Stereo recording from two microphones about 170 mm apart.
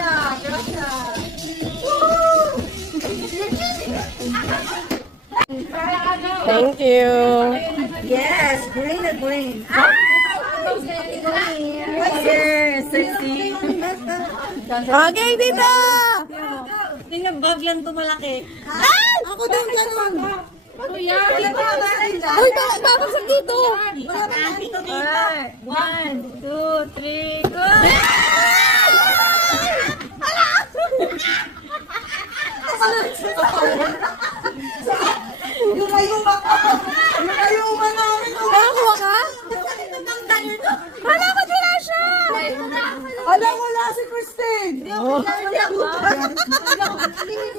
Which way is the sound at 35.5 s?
20° right (ahead or behind).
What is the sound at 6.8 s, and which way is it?
Speech, centre (ahead or behind).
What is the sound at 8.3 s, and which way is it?
A woman's voice, 10° right (ahead or behind).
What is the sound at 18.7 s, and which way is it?
Children playing, 10° left (ahead or behind).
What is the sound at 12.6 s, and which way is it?
Music, 15° left (ahead or behind).